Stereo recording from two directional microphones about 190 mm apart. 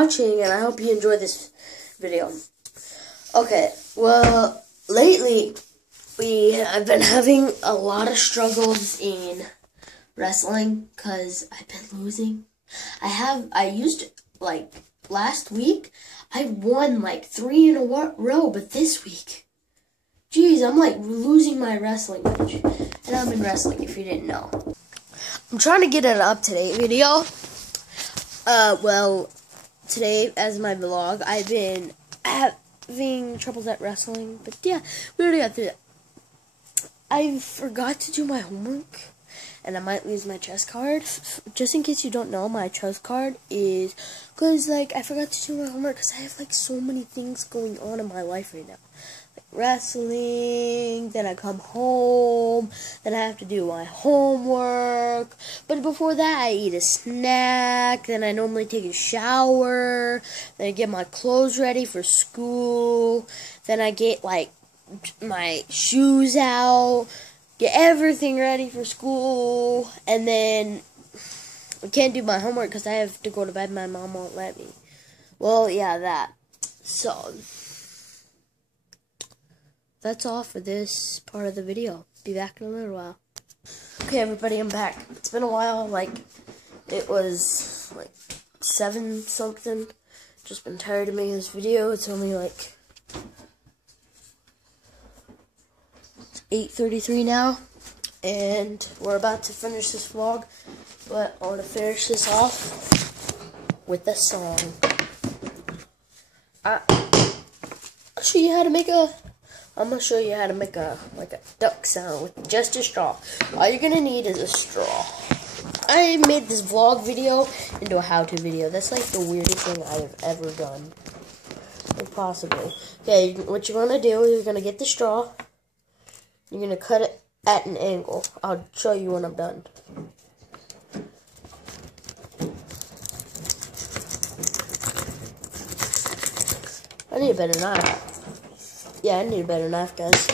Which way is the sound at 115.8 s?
65° left (ahead or behind).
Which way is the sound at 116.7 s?
35° left (ahead or behind).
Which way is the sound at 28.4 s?
20° left (ahead or behind).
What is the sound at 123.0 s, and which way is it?
Speech, centre (ahead or behind).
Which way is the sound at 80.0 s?
5° left (ahead or behind).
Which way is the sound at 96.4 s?
15° left (ahead or behind).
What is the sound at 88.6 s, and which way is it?
Speech, 10° left (ahead or behind).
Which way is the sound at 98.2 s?
10° left (ahead or behind).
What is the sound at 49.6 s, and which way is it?
Speech, 15° left (ahead or behind).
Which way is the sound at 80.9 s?
25° left (ahead or behind).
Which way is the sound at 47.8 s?
10° left (ahead or behind).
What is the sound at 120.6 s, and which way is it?
Speech, 5° left (ahead or behind).